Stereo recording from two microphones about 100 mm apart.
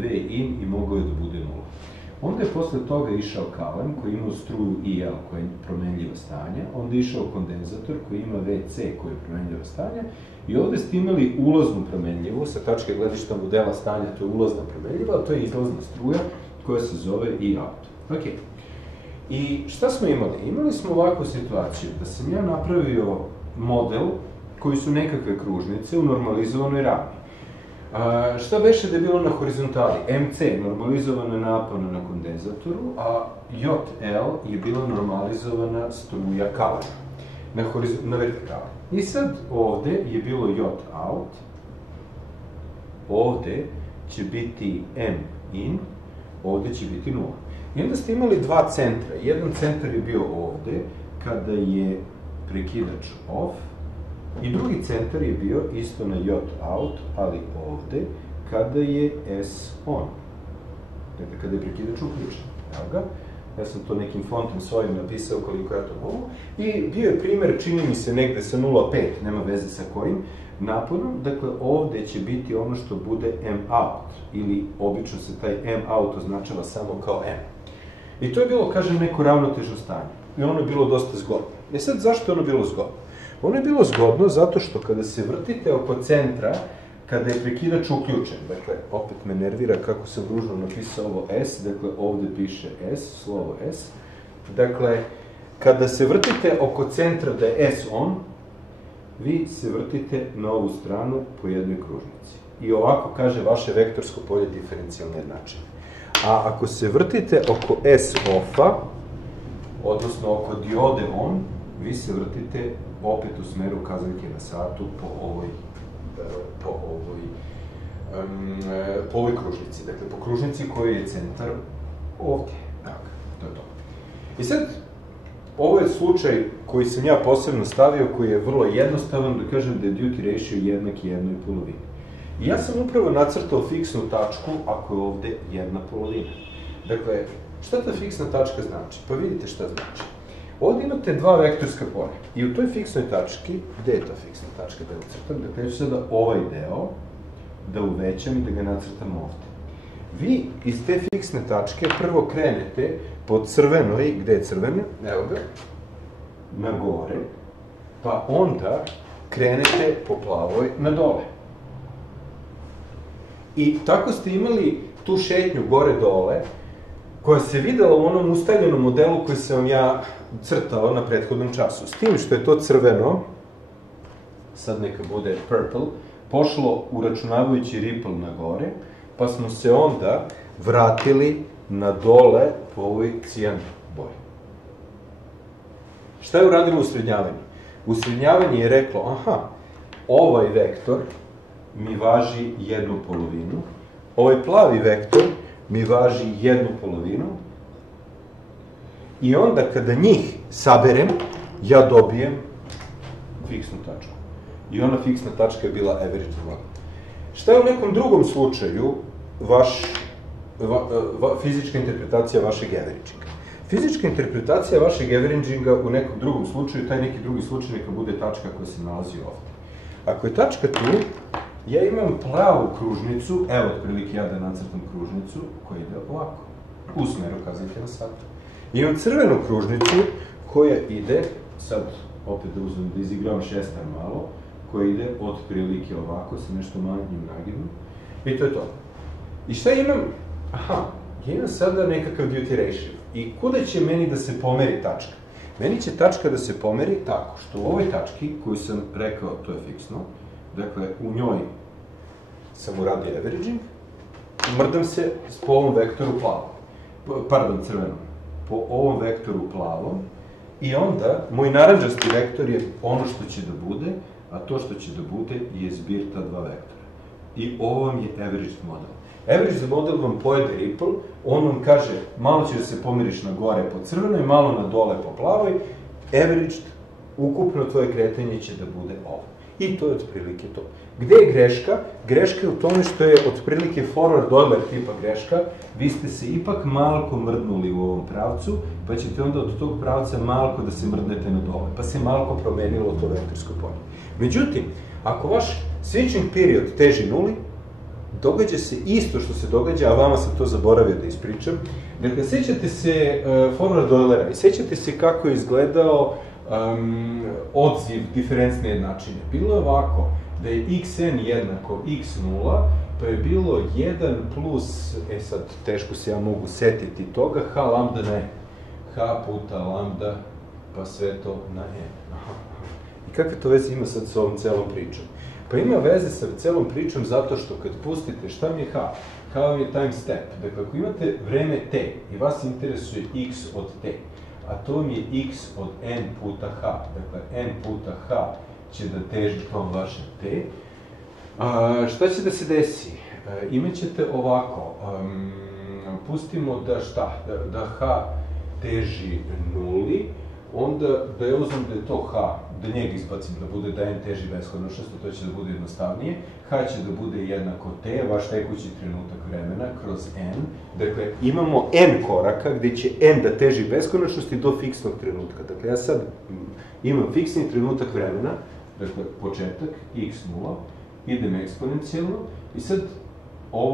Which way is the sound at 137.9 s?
30° right (ahead or behind).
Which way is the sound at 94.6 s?
20° right (ahead or behind).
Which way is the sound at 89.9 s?
20° right (ahead or behind).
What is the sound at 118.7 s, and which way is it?
Speech, 30° right (ahead or behind).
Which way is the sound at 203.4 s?
15° right (ahead or behind).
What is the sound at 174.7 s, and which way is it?
A man's voice, 15° right (ahead or behind).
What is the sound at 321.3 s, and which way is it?
Speech, 5° right (ahead or behind).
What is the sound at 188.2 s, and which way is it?
A man's voice, 20° right (ahead or behind).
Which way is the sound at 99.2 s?
20° right (ahead or behind).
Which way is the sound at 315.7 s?
10° right (ahead or behind).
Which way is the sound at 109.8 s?
25° right (ahead or behind).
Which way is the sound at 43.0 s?
15° right (ahead or behind).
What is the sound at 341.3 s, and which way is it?
Speech, 10° right (ahead or behind).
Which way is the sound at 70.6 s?
20° right (ahead or behind).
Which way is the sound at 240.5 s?
20° right (ahead or behind).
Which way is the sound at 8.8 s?
15° right (ahead or behind).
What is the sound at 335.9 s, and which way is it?
Speech, centre (ahead or behind).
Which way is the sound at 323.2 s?
25° right (ahead or behind).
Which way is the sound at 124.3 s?
30° right (ahead or behind).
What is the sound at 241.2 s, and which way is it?
A man's voice, 20° right (ahead or behind).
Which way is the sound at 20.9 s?
20° right (ahead or behind).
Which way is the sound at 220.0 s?
30° right (ahead or behind).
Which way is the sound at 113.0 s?
20° right (ahead or behind).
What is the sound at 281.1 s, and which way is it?
Speech, 20° right (ahead or behind).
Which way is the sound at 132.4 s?
20° right (ahead or behind).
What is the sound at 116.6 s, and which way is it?
Speech, 35° right (ahead or behind).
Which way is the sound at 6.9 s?
15° right (ahead or behind).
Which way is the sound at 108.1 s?
5° right (ahead or behind).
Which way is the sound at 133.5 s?
20° right (ahead or behind).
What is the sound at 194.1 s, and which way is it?
A man's voice, 15° right (ahead or behind).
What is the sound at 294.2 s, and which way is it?
Speech, 20° right (ahead or behind).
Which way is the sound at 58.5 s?
15° right (ahead or behind).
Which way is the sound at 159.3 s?
30° right (ahead or behind).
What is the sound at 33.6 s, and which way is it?
Speech, 20° right (ahead or behind).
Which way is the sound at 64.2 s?
20° right (ahead or behind).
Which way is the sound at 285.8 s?
20° right (ahead or behind).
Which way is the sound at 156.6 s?
5° right (ahead or behind).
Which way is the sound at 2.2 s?
10° right (ahead or behind).